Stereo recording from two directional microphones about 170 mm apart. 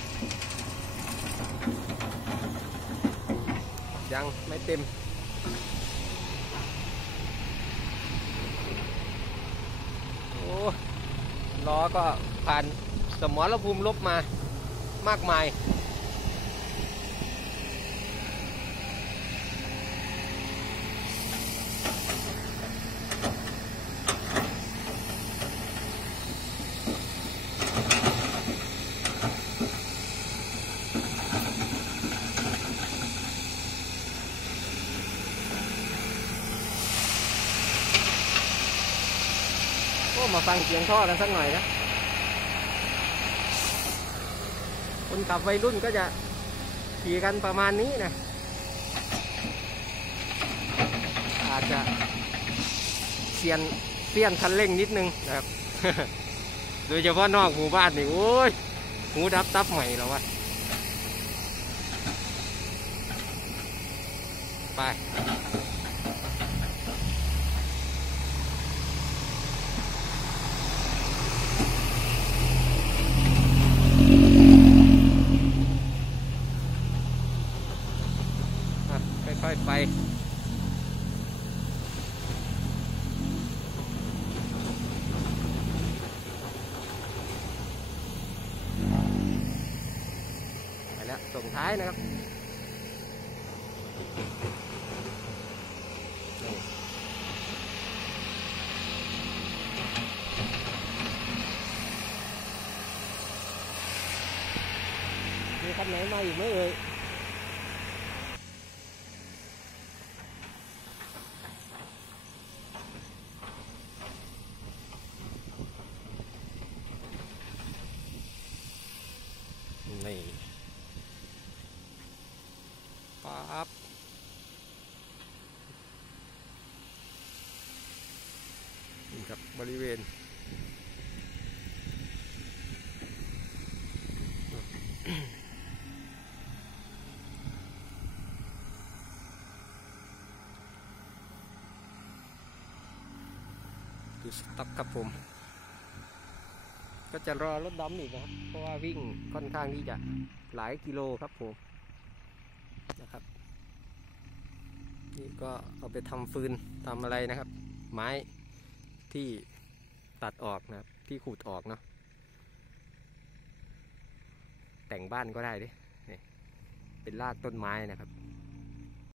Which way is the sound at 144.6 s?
15° left (ahead or behind).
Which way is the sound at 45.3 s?
Centre (ahead or behind).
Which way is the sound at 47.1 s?
5° left (ahead or behind).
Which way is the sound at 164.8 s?
15° left (ahead or behind).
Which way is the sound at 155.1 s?
5° left (ahead or behind).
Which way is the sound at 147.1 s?
5° left (ahead or behind).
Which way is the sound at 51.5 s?
15° right (ahead or behind).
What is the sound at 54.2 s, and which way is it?
Speech, 10° right (ahead or behind).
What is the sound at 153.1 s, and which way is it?
Speech, 5° left (ahead or behind).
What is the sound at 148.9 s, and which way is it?
Speech, 10° right (ahead or behind).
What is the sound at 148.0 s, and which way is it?
Radio, 5° right (ahead or behind).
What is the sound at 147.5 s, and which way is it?
Speech, 10° right (ahead or behind).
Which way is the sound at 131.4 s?
90° right.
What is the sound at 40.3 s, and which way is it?
Speech, 20° right (ahead or behind).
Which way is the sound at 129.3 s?
Centre (ahead or behind).